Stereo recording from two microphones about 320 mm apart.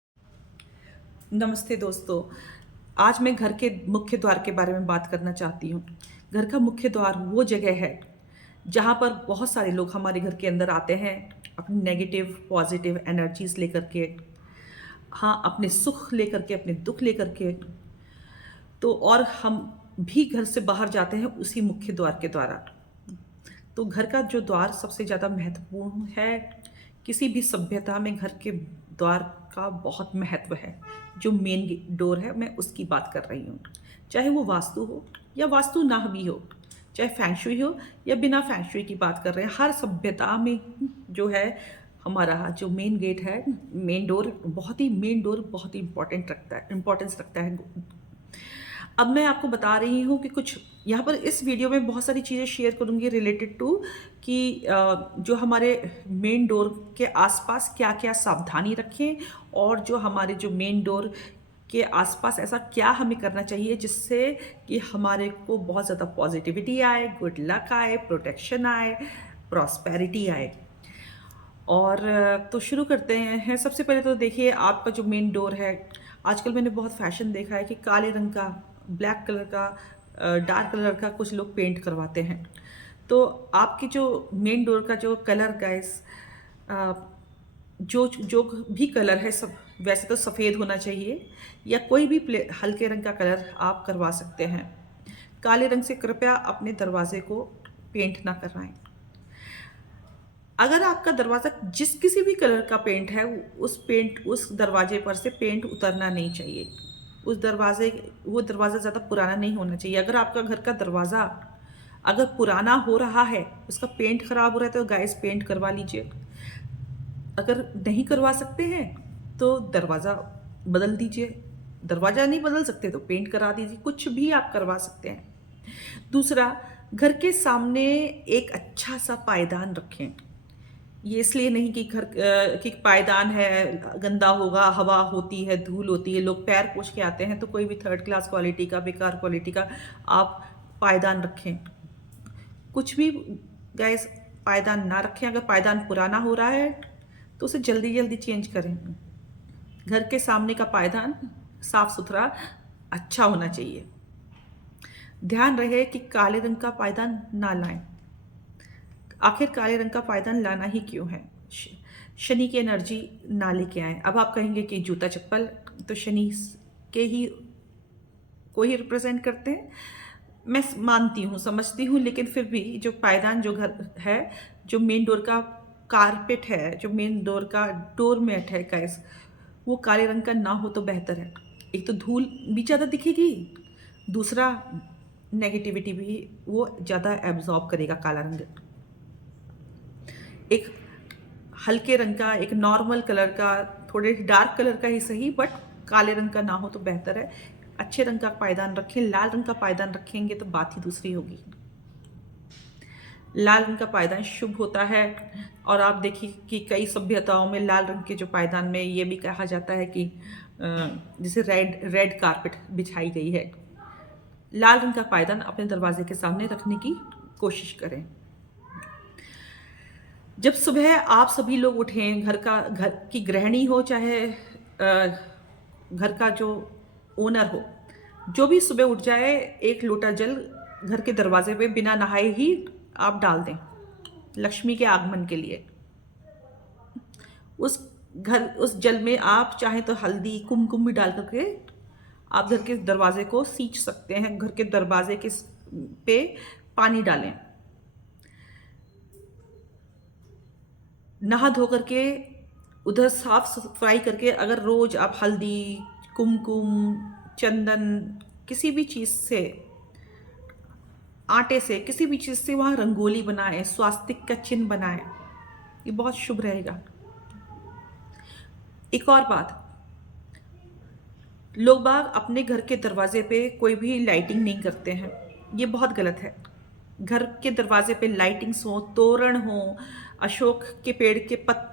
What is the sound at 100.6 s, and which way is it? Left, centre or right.
Speech, left.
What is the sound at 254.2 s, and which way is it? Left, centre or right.
A woman's voice, left.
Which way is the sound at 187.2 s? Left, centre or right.
Centre.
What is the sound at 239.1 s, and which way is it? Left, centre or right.
A woman's voice, centre.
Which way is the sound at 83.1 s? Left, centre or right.
Left.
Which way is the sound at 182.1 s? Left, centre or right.
Centre.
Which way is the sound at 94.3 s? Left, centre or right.
Left.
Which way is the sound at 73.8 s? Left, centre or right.
Centre.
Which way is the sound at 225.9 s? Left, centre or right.
Centre.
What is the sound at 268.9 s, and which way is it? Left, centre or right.
A woman's voice, centre.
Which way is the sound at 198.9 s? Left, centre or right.
Left.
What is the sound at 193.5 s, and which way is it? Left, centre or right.
Speech, left.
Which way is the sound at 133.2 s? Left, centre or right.
Centre.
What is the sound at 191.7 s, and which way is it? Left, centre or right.
Speech, centre.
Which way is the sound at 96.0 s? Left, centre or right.
Left.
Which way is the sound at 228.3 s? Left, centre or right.
Centre.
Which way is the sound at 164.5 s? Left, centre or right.
Centre.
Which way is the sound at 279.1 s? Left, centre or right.
Centre.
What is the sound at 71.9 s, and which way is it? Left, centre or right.
Speech, centre.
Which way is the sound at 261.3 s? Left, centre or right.
Centre.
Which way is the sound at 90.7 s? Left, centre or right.
Left.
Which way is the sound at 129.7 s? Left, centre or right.
Centre.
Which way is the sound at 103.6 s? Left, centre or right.
Left.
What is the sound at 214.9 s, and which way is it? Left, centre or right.
A woman's voice, centre.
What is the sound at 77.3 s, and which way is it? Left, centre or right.
A woman's voice, left.